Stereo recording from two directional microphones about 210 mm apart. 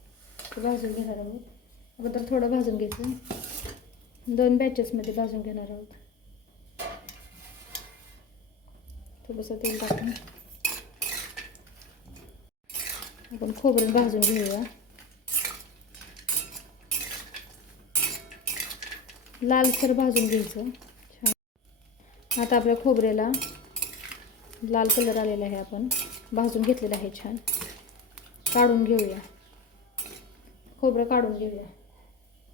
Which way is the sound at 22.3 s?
40° left (ahead or behind).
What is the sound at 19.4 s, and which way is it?
Dishes, 40° left (ahead or behind).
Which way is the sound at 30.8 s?
45° left (ahead or behind).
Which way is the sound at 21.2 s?
40° left (ahead or behind).